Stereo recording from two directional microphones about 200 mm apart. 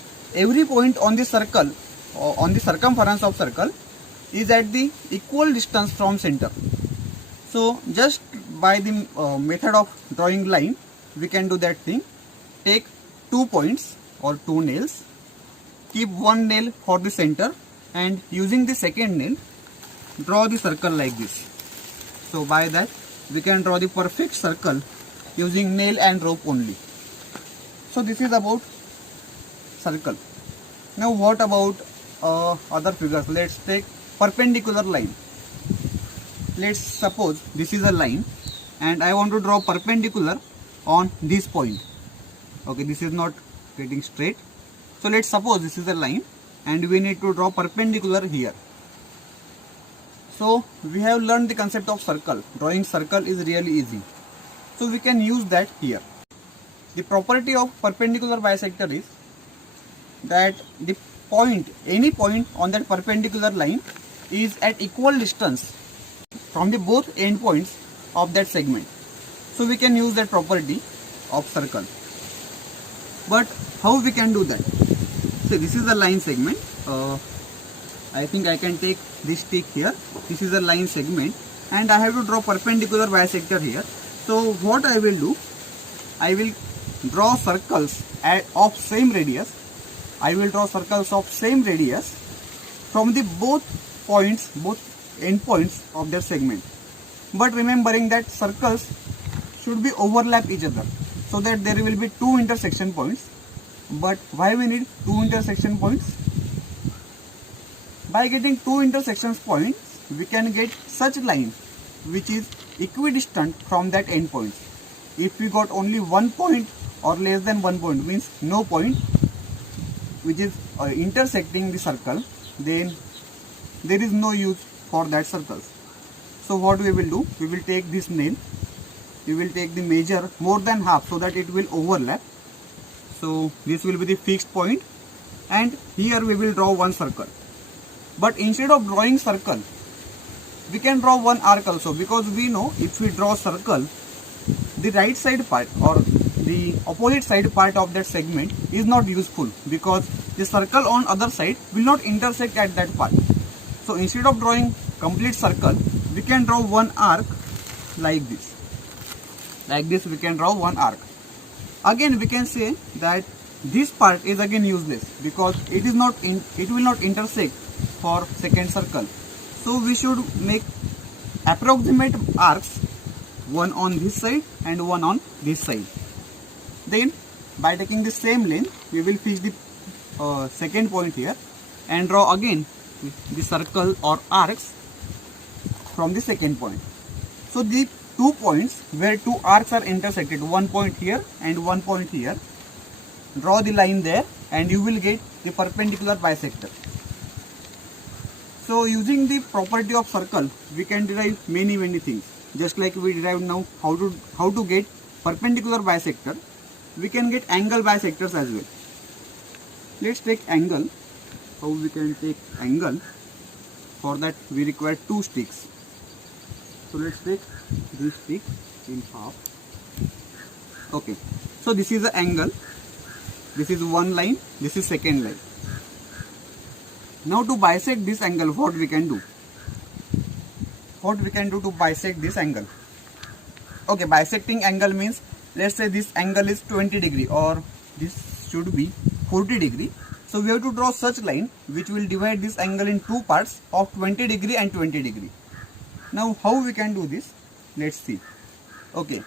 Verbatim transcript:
every point on the circle, uh, on the circumference of circle is at the equal distance from center. So just by the uh, method of drawing line, we can do that thing. Take two points or two nails, keep one nail for the center, and using the second nail, draw the circle like this. So by that we can draw the perfect circle using nail and rope only. So this is about circle. Now what about uh, other figures? Let's take perpendicular line. Let's suppose this is a line and I want to draw perpendicular on this point. Okay, this is not getting straight. So let's suppose this is a line and we need to draw perpendicular here. So we have learned the concept of circle. Drawing circle is really easy. So we can use that here. The property of perpendicular bisector is that the point, any point on that perpendicular line is at equal distance from the both endpoints of that segment. So we can use that property of circle. But how we can do that? So this is a line segment. Uh, I think I can take this stick here. This is a line segment and I have to draw perpendicular bisector here. So what I will do, I will draw circles at, of same radius. I will draw circles of same radius from the both points, both endpoints of that segment. But remembering that circles should be overlap each other so that there will be two intersection points. But why we need two intersection points? By getting two intersection points, we can get such line which is equidistant from that endpoint. If we got only one point or less than one point, means no point which is uh, intersecting the circle, then there is no use for that circles. So what we will do, we will take this nail, we will take the measure more than half so that it will overlap. So this will be the fixed point and here we will draw one circle. But instead of drawing circle, we can draw one arc also, because we know if we draw circle, the right side part or the opposite side part of that segment is not useful, because the circle on other side will not intersect at that part. So instead of drawing complete circle, we can draw one arc like this. Like this we can draw one arc. Again we can say that this part is again useless because it is not in, it will not intersect for second circle. So we should make approximate arcs, one on this side and one on this side. Then by taking the same length, we will fix the uh, second point here and draw again the circle or arcs from the second point. So the two points where two arcs are intersected, one point here and one point here, draw the line there and you will get the perpendicular bisector. So using the property of circle, we can derive many many things. Just like we derived now how to how to get perpendicular bisector, we can get angle bisectors as well. Let's take angle. How we can take angle? For that we require two sticks. So let's take this stick in half. Okay. So this is the angle. This is one line. This is second line. Now to bisect this angle, what we can do? What we can do to bisect this angle? Okay, bisecting angle means, let's say this angle is twenty degree or this should be forty degree. So we have to draw such line which will divide this angle in two parts of twenty degree and twenty degree. Now how we can do this? Let's see. Okay,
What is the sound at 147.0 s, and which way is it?
Speech, 15° left (ahead or behind).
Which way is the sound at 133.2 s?
10° left (ahead or behind).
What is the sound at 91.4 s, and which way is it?
Speech, 15° left (ahead or behind).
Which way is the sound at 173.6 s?
10° left (ahead or behind).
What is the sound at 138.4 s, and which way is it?
Speech, 15° left (ahead or behind).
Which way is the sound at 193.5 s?
10° left (ahead or behind).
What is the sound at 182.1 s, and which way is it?
Speech, 15° left (ahead or behind).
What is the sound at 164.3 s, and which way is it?
Speech, 15° left (ahead or behind).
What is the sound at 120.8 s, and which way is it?
Speech, 15° left (ahead or behind).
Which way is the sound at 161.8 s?
15° left (ahead or behind).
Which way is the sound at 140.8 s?
15° left (ahead or behind).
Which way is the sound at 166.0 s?
15° left (ahead or behind).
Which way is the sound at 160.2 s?
10° left (ahead or behind).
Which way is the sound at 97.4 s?
15° left (ahead or behind).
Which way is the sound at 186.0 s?
15° left (ahead or behind).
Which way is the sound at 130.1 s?
15° left (ahead or behind).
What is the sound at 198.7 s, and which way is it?
Speech, 15° left (ahead or behind).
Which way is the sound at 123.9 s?
15° left (ahead or behind).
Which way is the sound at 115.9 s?
15° left (ahead or behind).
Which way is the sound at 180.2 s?
15° left (ahead or behind).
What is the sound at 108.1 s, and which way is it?
A woman's voice, 15° left (ahead or behind).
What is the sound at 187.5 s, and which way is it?
Speech, 15° left (ahead or behind).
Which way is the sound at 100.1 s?
15° left (ahead or behind).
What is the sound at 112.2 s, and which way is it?
Speech, 15° left (ahead or behind).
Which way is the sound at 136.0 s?
15° left (ahead or behind).